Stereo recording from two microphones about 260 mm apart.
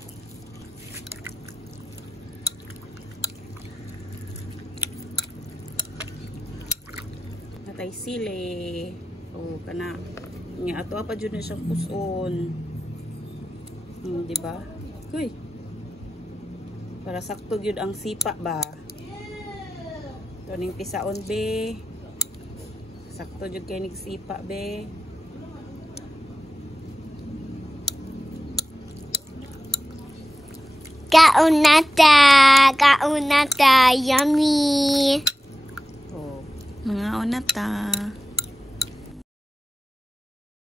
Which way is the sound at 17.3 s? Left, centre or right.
Centre.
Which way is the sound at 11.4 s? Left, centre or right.
Left.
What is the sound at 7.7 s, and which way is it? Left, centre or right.
A woman's voice, centre.